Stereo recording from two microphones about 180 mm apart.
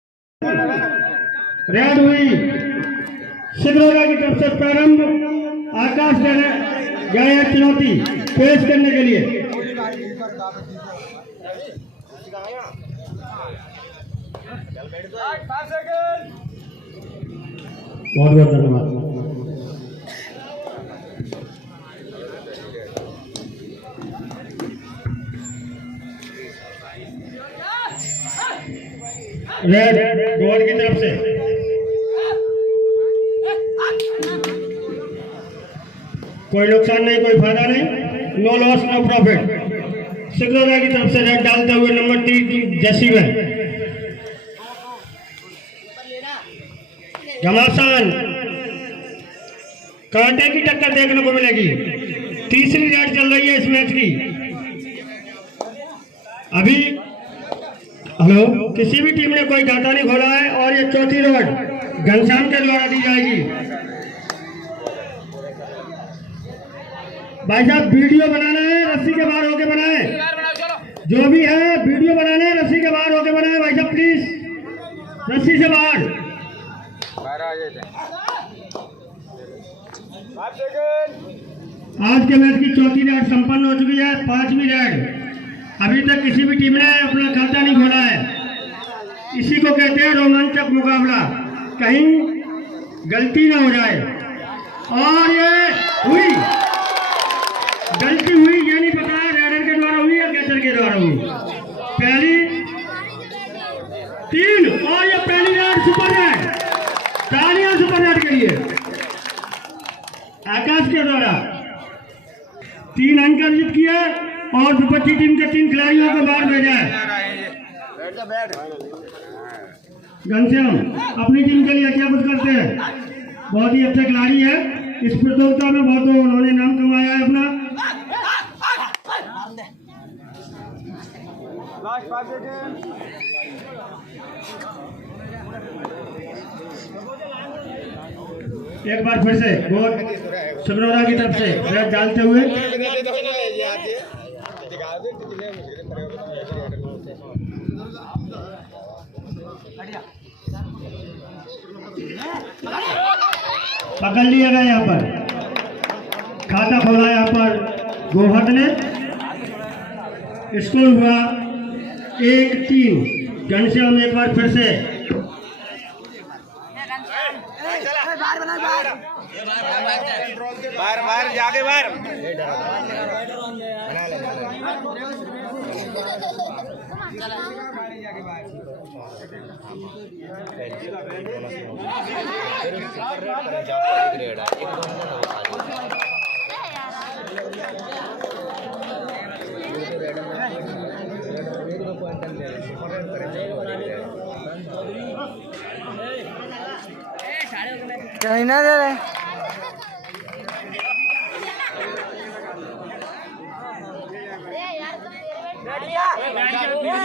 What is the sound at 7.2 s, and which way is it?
A man's voice, 60° left (ahead or behind).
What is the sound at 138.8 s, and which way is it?
A man's voice, 65° left (ahead or behind).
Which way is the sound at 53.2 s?
50° left (ahead or behind).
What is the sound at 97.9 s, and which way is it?
Speech, 50° left (ahead or behind).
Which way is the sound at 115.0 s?
70° left (ahead or behind).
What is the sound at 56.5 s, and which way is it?
A man's voice, 45° left (ahead or behind).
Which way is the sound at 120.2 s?
70° left (ahead or behind).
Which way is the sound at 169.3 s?
45° left (ahead or behind).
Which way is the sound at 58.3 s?
50° left (ahead or behind).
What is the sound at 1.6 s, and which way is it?
A man's voice, 55° left (ahead or behind).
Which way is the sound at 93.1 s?
70° left (ahead or behind).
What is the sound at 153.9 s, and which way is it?
A man's voice, 50° left (ahead or behind).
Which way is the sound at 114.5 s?
70° left (ahead or behind).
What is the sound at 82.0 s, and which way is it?
A man's voice, 65° left (ahead or behind).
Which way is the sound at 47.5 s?
40° left (ahead or behind).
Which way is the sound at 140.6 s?
70° left (ahead or behind).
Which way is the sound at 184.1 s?
35° right (ahead or behind).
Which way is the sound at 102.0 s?
70° left (ahead or behind).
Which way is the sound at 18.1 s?
55° left (ahead or behind).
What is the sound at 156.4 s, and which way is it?
A man's voice, 50° left (ahead or behind).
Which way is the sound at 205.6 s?
Centre (ahead or behind).